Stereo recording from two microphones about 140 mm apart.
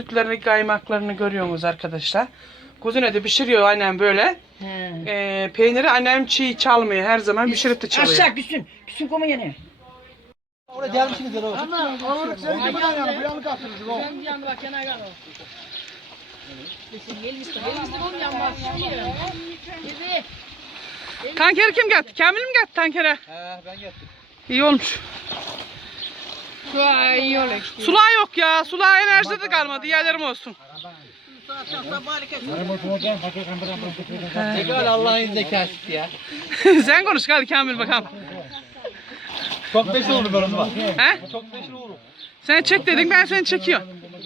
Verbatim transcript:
Sütlerini, kaymaklarını görüyorsunuz arkadaşlar. Kuzine de pişiriyor annem böyle. Ee, peyniri annem çiğ çalmıyor. Her zaman pişirip de çalıyor. Aşağı küsün. Küsün koma yine. Oraya gelmişsiniz ya. Ama olarak sen de bu yana bu yana kalktınız o. Sen yan bak yana kal. Kesin gelmişti. Gelmişti onun yan bak. Gibi. Tankeri kim getti? Kamil mi getti tankere? He ben gettim. İyi olmuş. Sula iyi olur işte. Sula yok ya. Sula enerjide de kalmadı. Yerlerim olsun. Tekrar Allah'ın zekası ya. Sen konuş gel Kamil bakalım. Çok meşhur olur ben onu bak. He? Çok meşhur olur. Sen çek dedin ben seni çekiyorum.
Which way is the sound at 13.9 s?
45° right (ahead or behind).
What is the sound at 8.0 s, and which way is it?
Speech, 90° left.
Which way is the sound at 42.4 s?
Centre (ahead or behind).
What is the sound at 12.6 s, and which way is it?
Speech, 45° right (ahead or behind).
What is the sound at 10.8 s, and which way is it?
Speech, 25° right (ahead or behind).